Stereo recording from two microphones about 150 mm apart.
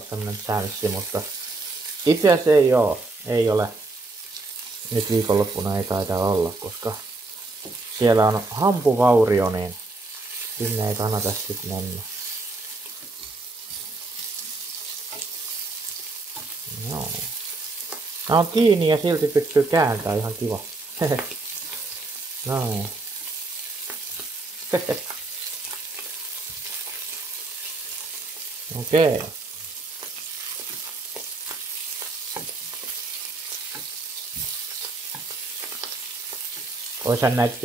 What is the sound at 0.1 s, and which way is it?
Speech, 20° right (ahead or behind).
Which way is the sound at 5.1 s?
25° right (ahead or behind).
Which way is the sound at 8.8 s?
10° right (ahead or behind).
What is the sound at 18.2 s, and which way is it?
Speech, 25° right (ahead or behind).